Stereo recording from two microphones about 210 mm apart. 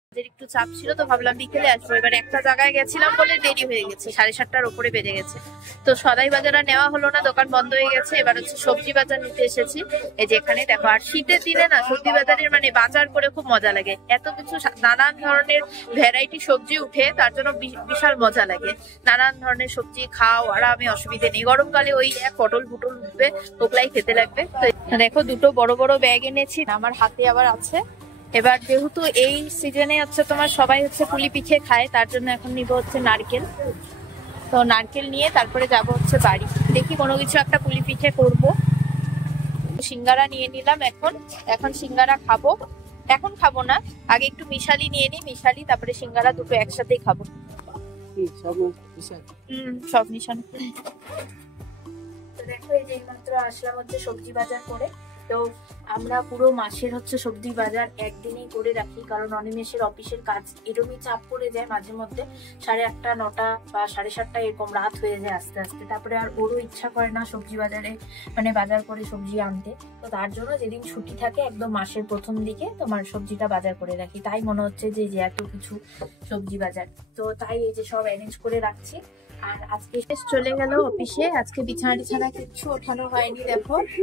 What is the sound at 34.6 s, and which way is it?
A woman's voice, 5° left (ahead or behind).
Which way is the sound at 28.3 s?
5° left (ahead or behind).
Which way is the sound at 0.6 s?
Centre (ahead or behind).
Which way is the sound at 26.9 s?
15° right (ahead or behind).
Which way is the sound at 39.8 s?
Centre (ahead or behind).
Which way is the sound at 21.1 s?
10° left (ahead or behind).